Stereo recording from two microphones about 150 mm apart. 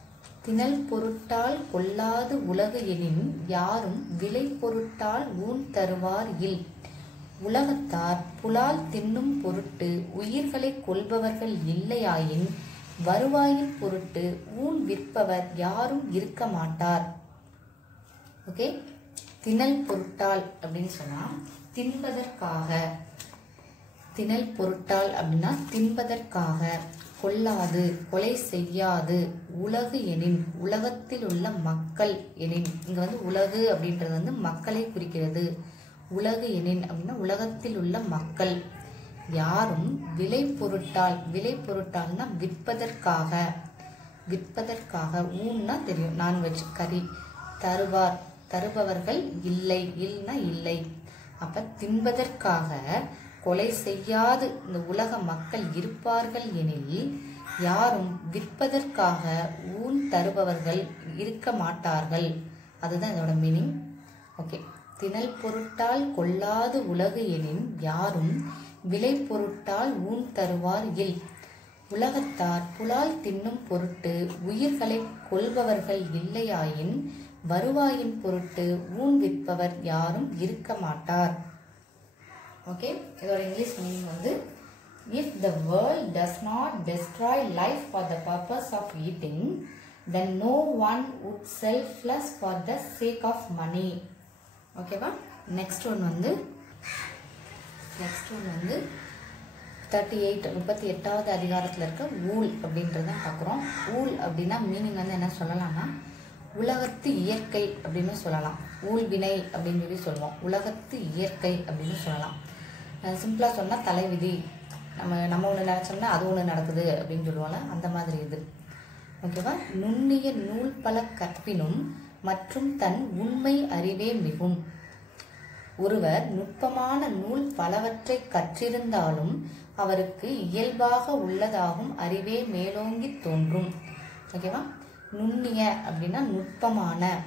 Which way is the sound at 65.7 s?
25° left (ahead or behind).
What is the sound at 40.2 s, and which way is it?
A woman's voice, 25° left (ahead or behind).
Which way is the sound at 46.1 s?
25° left (ahead or behind).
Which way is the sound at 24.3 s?
30° left (ahead or behind).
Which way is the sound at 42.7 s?
25° left (ahead or behind).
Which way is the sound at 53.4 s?
25° left (ahead or behind).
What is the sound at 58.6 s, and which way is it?
A woman's voice, 30° left (ahead or behind).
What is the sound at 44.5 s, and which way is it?
A woman's voice, 30° left (ahead or behind).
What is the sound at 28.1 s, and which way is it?
A woman's voice, 25° left (ahead or behind).